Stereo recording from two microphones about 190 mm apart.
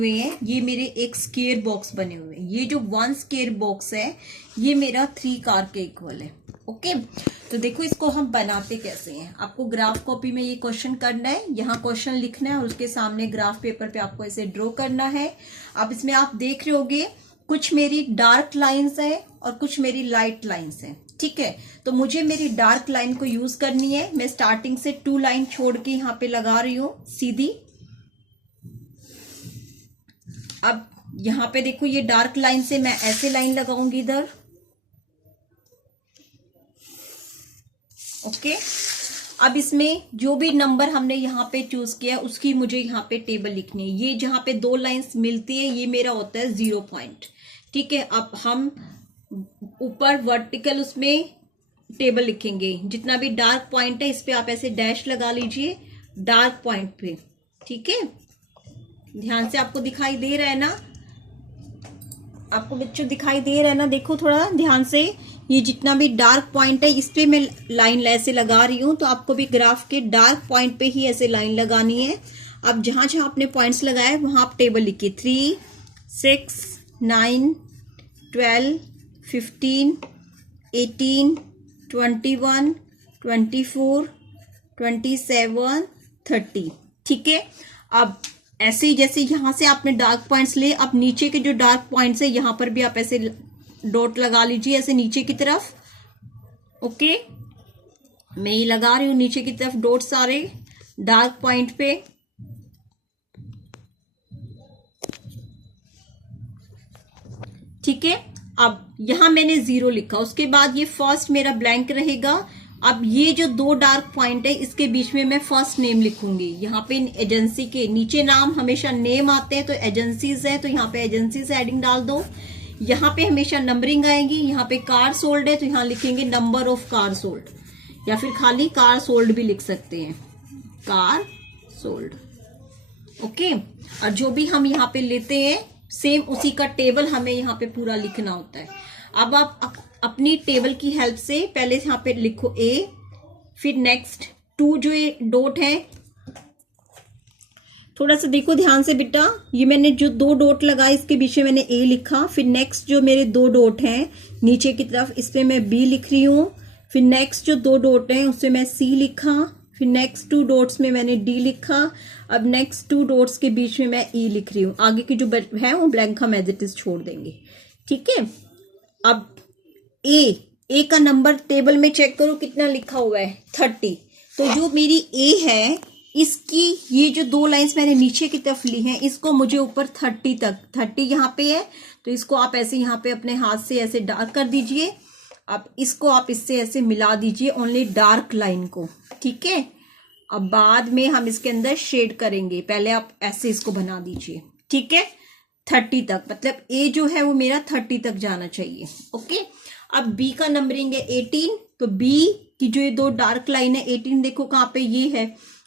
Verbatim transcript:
हुए हैं। ये मेरे एक स्क्वायर बॉक्स बने हुए हैं। ये जो वन स्क्वायर बॉक्स है ये मेरा थ्री कार के इक्वल है। ओके, तो देखो इसको हम बनाते कैसे हैं। आपको ग्राफ कॉपी में ये क्वेश्चन करना है, यहाँ क्वेश्चन लिखना है और उसके सामने ग्राफ पेपर पे आपको इसे ड्रॉ करना है। अब इसमें आप देख रहे होगे कुछ मेरी डार्क लाइंस है और कुछ मेरी लाइट लाइंस है। ठीक है, तो मुझे मेरी डार्क लाइन को यूज करनी है। मैं स्टार्टिंग से टू लाइन छोड़ के यहाँ पे लगा रही हूं सीधी। अब यहाँ पे देखो ये डार्क लाइन से मैं ऐसे लाइन लगाऊंगी इधर। ओके, अब इसमें जो भी नंबर हमने यहाँ पे चूज किया उसकी मुझे यहाँ पे टेबल लिखनी है। ये जहां पे दो लाइंस मिलती है ये मेरा होता है जीरो पॉइंट। ठीक है, अब हम ऊपर वर्टिकल उसमें टेबल लिखेंगे। जितना भी डार्क पॉइंट है इस पे आप ऐसे डैश लगा लीजिए डार्क पॉइंट पे। ठीक है, ध्यान से आपको दिखाई दे रहा है ना, आपको बच्चों दिखाई दे रहा है ना, देखो थोड़ा ध्यान से। ये जितना भी डार्क पॉइंट है इस पे मैं लाइन ऐसे लगा रही हूं, तो आपको भी ग्राफ के डार्क पॉइंट पे ही ऐसे लाइन लगानी है। अब जहां जहां आपने पॉइंट्स लगाए वहां आप टेबल लिखिए three six nine twelve fifteen eighteen twenty one twenty four twenty seven thirty. ठीक है, अब ऐसे ही जैसे यहां से आपने डार्क पॉइंट्स लिए, अब नीचे के जो डार्क पॉइंट्स है यहां पर भी आप ऐसे डॉट लगा लीजिए ऐसे नीचे की तरफ। ओके, मैं ये लगा रही हूं नीचे की तरफ डॉट सारे डार्क पॉइंट पे। ठीक है, अब यहां मैंने जीरो लिखा, उसके बाद ये फर्स्ट मेरा ब्लैंक रहेगा। अब ये जो दो डार्क पॉइंट है इसके बीच में मैं फर्स्ट नेम लिखूंगी। यहाँ पे एजेंसी के नीचे नाम हमेशा नेम आते हैं, तो एजेंसीज है तो यहाँ पे एजेंसीज हेडिंग डाल दो। यहाँ पे हमेशा नंबरिंग आएगी, यहाँ पे कार सोल्ड है तो यहाँ लिखेंगे नंबर ऑफ कार सोल्ड, या फिर खाली कार सोल्ड भी लिख सकते हैं, कार सोल्ड। ओके, और जो भी हम यहाँ पे लेते हैं सेम उसी का टेबल हमें यहाँ पे पूरा लिखना होता है। अब आप अपनी टेबल की हेल्प से पहले यहाँ पे लिखो ए, फिर नेक्स्ट टू जो ये डॉट है, थोड़ा सा देखो ध्यान से बेटा, ये मैंने जो दो डॉट लगाए इसके बीच में मैंने ए लिखा। फिर नेक्स्ट जो मेरे दो डॉट हैं नीचे की तरफ इस पे मैं बी लिख रही हूँ। फिर नेक्स्ट जो दो डॉट हैं उससे मैं सी लिखा। फिर नेक्स्ट टू डॉट्स में मैंने डी लिखा। अब नेक्स्ट टू डॉट्स के बीच में मैं ई लिख रही हूँ। आगे की जो है वो ब्लैंक हम एज इट इज छोड़ देंगे। ठीक है, अब ए ए का नंबर टेबल में चेक करो कितना लिखा हुआ है थर्टी। तो जो मेरी ए है इसकी ये जो दो लाइंस मैंने नीचे की तरफ ली हैं इसको मुझे ऊपर थर्टी तक, थर्टी यहाँ पे है तो इसको आप ऐसे यहाँ पे अपने हाथ से ऐसे डार्क कर दीजिए। अब इसको आप इससे ऐसे मिला दीजिए ओनली डार्क लाइन को। ठीक है, अब बाद में हम इसके अंदर शेड करेंगे, पहले आप ऐसे इसको बना दीजिए। ठीक है, थर्टी तक, मतलब ए जो है वो मेरा थर्टी तक जाना चाहिए। ओके, अब बी का नंबरिंग है एटीन, तो बी की जो ये दो डार्क लाइन है एटीन देखो कहाँ पे ये है,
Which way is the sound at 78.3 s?
50° right (ahead or behind).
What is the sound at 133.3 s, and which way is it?
A woman's voice, 60° right (ahead or behind).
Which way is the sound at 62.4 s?
45° right (ahead or behind).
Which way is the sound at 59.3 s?
60° right (ahead or behind).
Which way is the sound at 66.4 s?
20° right (ahead or behind).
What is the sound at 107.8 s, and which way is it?
A woman's voice, 60° right (ahead or behind).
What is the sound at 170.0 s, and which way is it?
Speech, 25° left (ahead or behind).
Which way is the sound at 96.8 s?
55° right (ahead or behind).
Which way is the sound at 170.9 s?
35° right (ahead or behind).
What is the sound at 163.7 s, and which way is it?
A woman's voice, 35° right (ahead or behind).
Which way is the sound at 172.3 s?
40° right (ahead or behind).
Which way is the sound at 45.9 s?
60° right (ahead or behind).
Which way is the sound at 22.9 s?
55° right (ahead or behind).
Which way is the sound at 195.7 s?
50° right (ahead or behind).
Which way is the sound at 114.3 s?
65° right (ahead or behind).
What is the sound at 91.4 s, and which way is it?
A woman's voice, 55° right (ahead or behind).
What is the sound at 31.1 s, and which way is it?
A woman's voice, 65° right (ahead or behind).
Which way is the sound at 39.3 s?
55° right (ahead or behind).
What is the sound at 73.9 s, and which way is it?
A woman's voice, 45° right (ahead or behind).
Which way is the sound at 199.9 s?
50° right (ahead or behind).